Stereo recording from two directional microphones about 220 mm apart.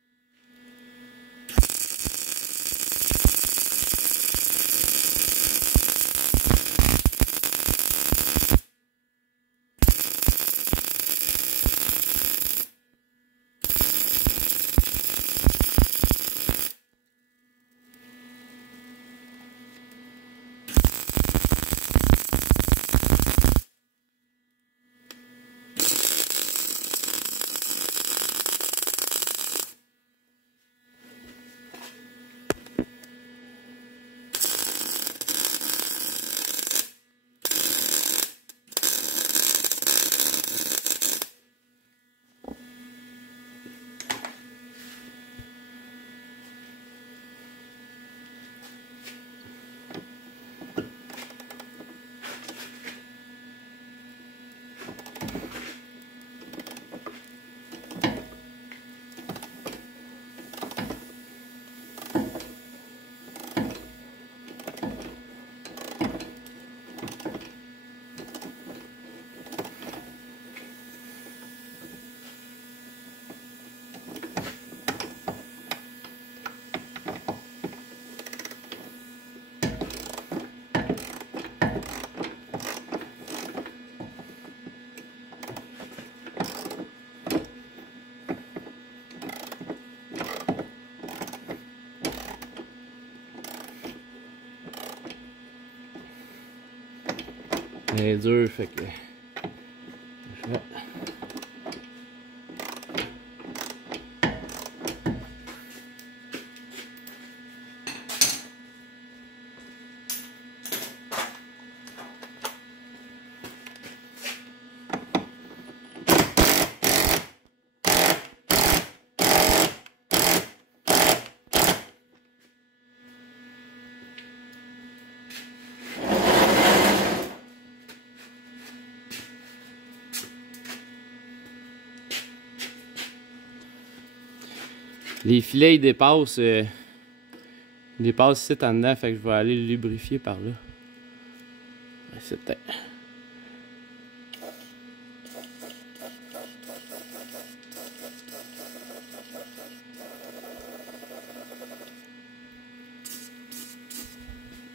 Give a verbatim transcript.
Nee, zo fikk. Les filets ils dépassent, euh, ils dépassent ici en dedans, fait que je vais aller le lubrifier par là. C'est peut-être.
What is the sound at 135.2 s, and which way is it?
Speech, 30° right (ahead or behind).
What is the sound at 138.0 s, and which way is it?
Speech, 35° right (ahead or behind).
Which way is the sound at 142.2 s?
30° right (ahead or behind).